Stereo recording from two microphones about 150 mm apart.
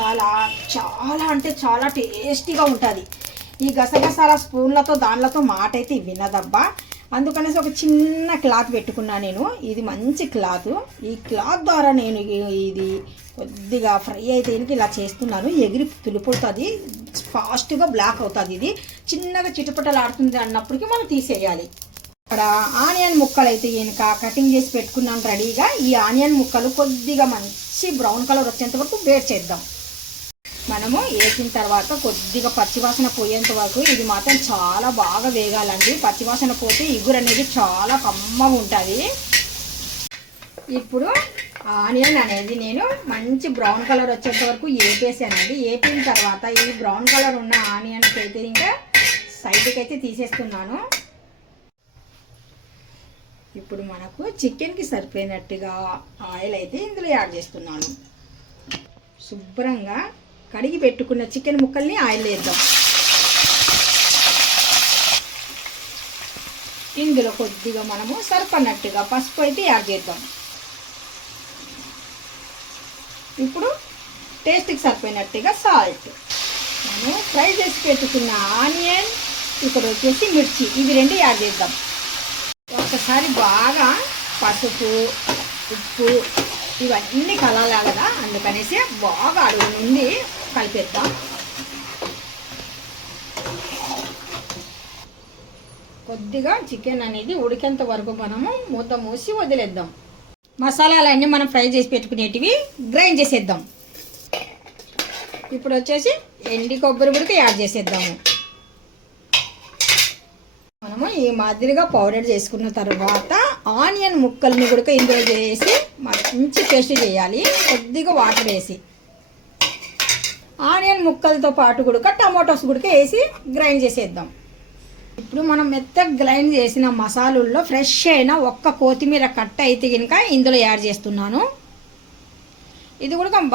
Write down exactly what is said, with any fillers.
చాలా చాలా అంటే చాలా టేస్టీగా ఉంటుంది. ఈ గసగసాల స్పూన్లతో దానిలతో మాట అయితే వినదబ్బా. అందుకనేసి ఒక చిన్న క్లాత్ పెట్టుకున్నా నేను. ఇది మంచి క్లాత్. ఈ క్లాత్ ద్వారా నేను ఇది కొద్దిగా ఫ్రై అయితే ఇలా చేస్తున్నాను. ఎగిరి తులిపుడుతుంది, ఫాస్ట్గా బ్లాక్ అవుతుంది. ఇది చిన్నగా చిటపటలు ఆడుతుంది అన్నప్పటికీ మనం తీసేయాలి. ఇక్కడ ఆనియన్ ముక్కలు అయితే ఇంకా కటింగ్ చేసి పెట్టుకున్నాను రెడీగా. ఈ ఆనియన్ ముక్కలు కొద్దిగా మంచి బ్రౌన్ కలర్ వచ్చేంత వరకు వేట్ చేద్దాం. మనము వేసిన తర్వాత కొద్దిగా పచ్చివాసన పోయేంత వరకు ఇది మాత్రం చాలా బాగా వేగాలండి. పచ్చివాసన పోతే ఇగురు అనేది చాలా కమ్మగా ఉంటుంది. ఇప్పుడు ఆనియన్ అనేది నేను మంచి బ్రౌన్ కలర్ వచ్చేంత వరకు వేపేసానండి. వేపిన తర్వాత ఈ బ్రౌన్ కలర్ ఉన్న ఆనియన్కి అయితే ఇంకా సైడ్కి అయితే తీసేస్తున్నాను. ఇప్పుడు మనకు చికెన్కి సరిపోయినట్టుగా ఆయిల్ అయితే ఇందులో యాడ్ చేస్తున్నాను. శుభ్రంగా కడిగి పెట్టుకున్న చికెన్ ముక్కల్ని ఆయిల్ వేద్దాం. ఇందులో కొద్దిగా మనము సరిపడినట్టుగా పసుపు అయితే యాడ్ చేద్దాం. ఇప్పుడు టేస్ట్కి సరిపోయినట్టుగా సాల్ట్. మనం ఫ్రై చేసి పెట్టుకున్న ఆనియన్, ఇక్కడ వచ్చేసి మిర్చి, ఇవి రెండు యాడ్ చేద్దాం. ఒకసారి బాగా పసుపు, ఉప్పు ఇవన్నీ కలవాలి కదా, అందుకనేసి బాగా అడుగు నుండి కలిపేద్దాం. కొద్దిగా చికెన్ అనేది ఉడికేంత వరకు మనము మూత మూసి వదిలేద్దాం. మసాలాలన్నీ మనం ఫ్రై చేసి పెట్టుకునేటివి గ్రైండ్ చేసేద్దాం. ఇప్పుడు వచ్చేసి ఎండి కొబ్బరి కూడా యాడ్ చేసేద్దాము. మనము ఈ మాదిరిగా పౌడర్ చేసుకున్న తర్వాత ఆనియన్ ముక్కల్ని కూడా ఇందులో చేసి మంచి పేస్ట్ చేయాలి. కొద్దిగా వాటర్ వేసి ఆనియన్ ముక్కలతో పాటు కూడా టమాటోస్ కూడా వేసి గ్రైండ్ చేసేద్దాం. ఇప్పుడు మనం మెత్తగా గ్రైండ్ చేసిన మసాలాల్లో ఫ్రెష్ అయిన ఒక్క కొత్తిమీర కట్ట అయితే కనుక ఇందులో యాడ్ చేస్తున్నాను. ఇది కూడా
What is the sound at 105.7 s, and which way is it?
A woman's voice, 60° right (ahead or behind).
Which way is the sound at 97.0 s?
45° right (ahead or behind).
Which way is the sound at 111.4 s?
65° right (ahead or behind).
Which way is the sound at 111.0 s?
60° right (ahead or behind).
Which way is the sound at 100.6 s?
60° right (ahead or behind).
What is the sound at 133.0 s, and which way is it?
A woman's voice, 50° right (ahead or behind).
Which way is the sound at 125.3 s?
50° right (ahead or behind).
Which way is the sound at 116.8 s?
60° right (ahead or behind).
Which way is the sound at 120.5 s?
45° right (ahead or behind).